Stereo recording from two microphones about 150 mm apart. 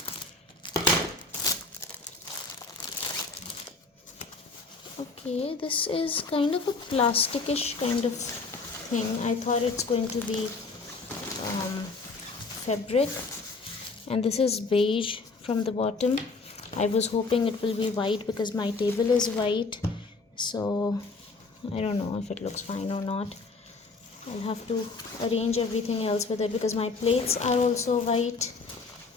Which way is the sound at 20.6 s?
15° left (ahead or behind).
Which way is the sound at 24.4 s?
40° left (ahead or behind).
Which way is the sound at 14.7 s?
35° left (ahead or behind).